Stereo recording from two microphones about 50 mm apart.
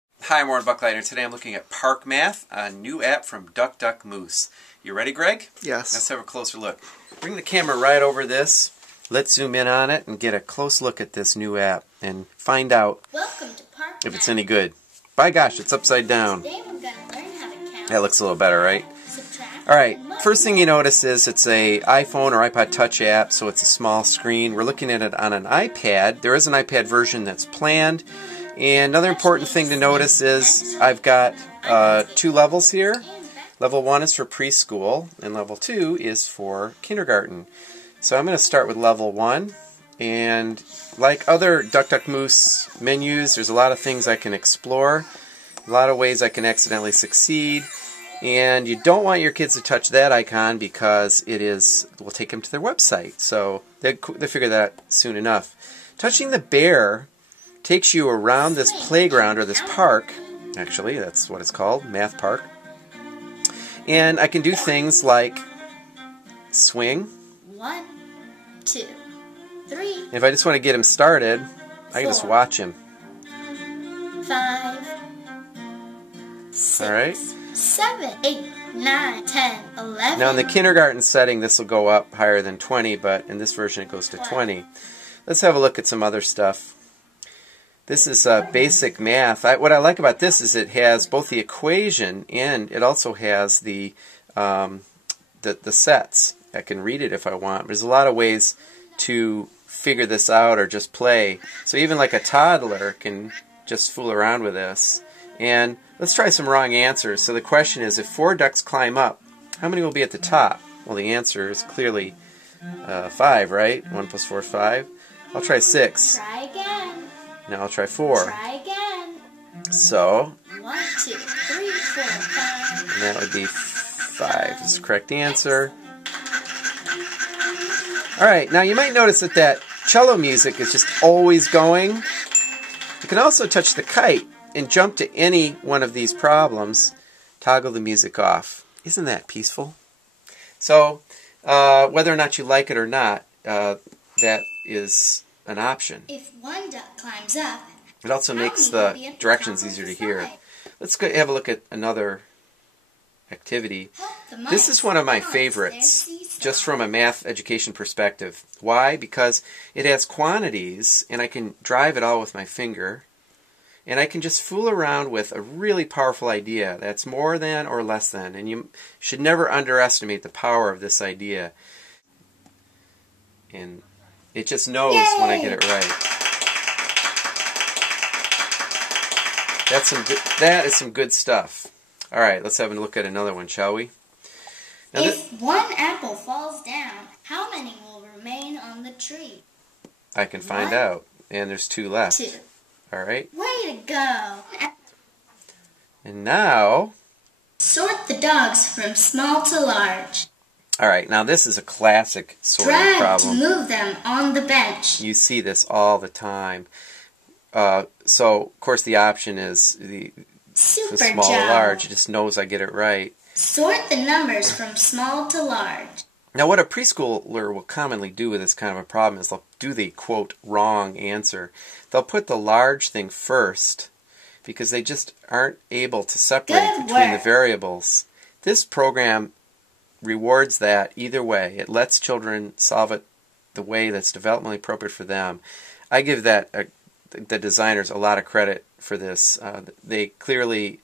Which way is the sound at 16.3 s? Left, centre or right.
Right.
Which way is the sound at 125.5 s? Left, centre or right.
Right.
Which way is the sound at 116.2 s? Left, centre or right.
Right.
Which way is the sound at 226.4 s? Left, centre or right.
Right.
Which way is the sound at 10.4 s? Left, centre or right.
Right.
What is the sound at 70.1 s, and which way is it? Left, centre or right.
Speech, right.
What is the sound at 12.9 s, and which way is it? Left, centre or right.
Speech, right.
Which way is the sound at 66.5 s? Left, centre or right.
Right.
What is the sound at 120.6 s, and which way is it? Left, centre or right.
Speech, centre.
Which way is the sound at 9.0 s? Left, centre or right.
Right.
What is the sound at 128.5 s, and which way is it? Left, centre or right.
Speech, right.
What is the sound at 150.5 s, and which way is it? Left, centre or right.
Speech, right.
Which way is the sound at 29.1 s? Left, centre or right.
Right.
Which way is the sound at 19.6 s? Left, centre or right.
Right.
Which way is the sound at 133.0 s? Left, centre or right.
Right.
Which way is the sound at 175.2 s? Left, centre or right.
Right.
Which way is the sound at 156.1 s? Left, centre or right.
Centre.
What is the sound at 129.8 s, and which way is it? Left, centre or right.
Speech, right.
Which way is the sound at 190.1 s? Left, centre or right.
Right.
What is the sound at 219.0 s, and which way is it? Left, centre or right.
Speech, right.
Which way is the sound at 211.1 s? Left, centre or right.
Right.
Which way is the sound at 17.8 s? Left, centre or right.
Right.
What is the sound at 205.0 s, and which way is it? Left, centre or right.
Speech, right.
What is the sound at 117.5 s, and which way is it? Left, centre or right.
Speech, right.